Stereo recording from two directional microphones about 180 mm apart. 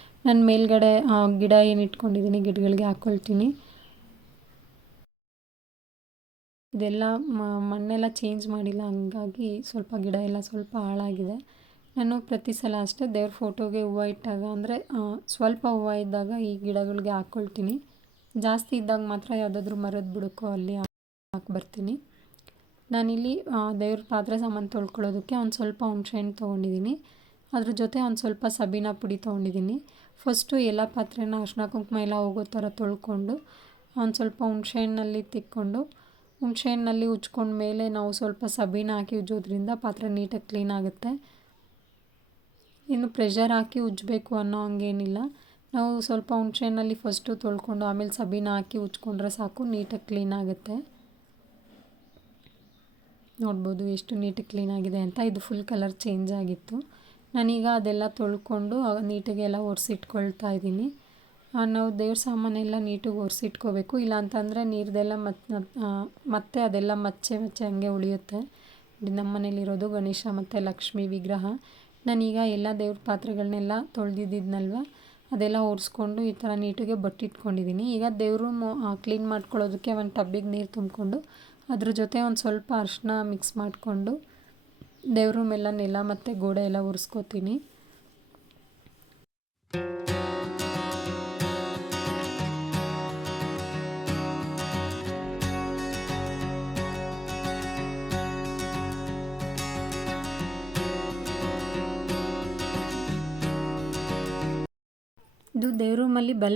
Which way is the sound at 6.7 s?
35° right (ahead or behind).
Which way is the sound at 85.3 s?
30° right (ahead or behind).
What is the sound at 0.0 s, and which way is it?
Speech, 35° right (ahead or behind).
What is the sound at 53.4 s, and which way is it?
Speech, 30° right (ahead or behind).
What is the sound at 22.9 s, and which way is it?
A woman's voice, 30° right (ahead or behind).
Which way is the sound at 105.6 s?
25° right (ahead or behind).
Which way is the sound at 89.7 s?
Centre (ahead or behind).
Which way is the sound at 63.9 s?
30° right (ahead or behind).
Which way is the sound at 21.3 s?
30° right (ahead or behind).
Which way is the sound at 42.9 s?
30° right (ahead or behind).